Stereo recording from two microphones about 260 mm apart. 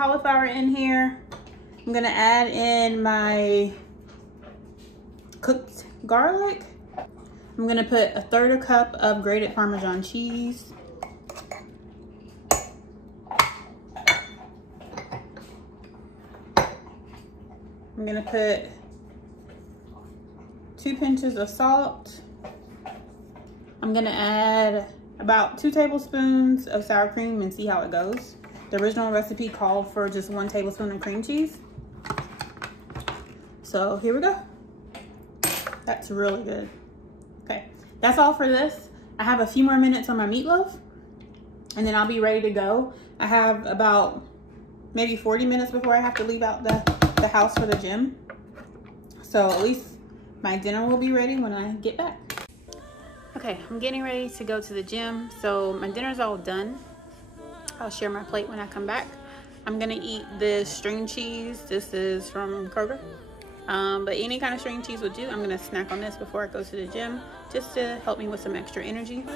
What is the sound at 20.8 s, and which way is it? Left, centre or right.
Speech, centre.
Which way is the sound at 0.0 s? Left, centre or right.
Centre.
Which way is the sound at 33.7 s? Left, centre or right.
Centre.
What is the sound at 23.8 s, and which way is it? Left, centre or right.
Speech, centre.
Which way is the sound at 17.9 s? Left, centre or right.
Centre.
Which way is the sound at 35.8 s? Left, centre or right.
Centre.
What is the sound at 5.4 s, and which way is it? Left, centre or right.
Speech, centre.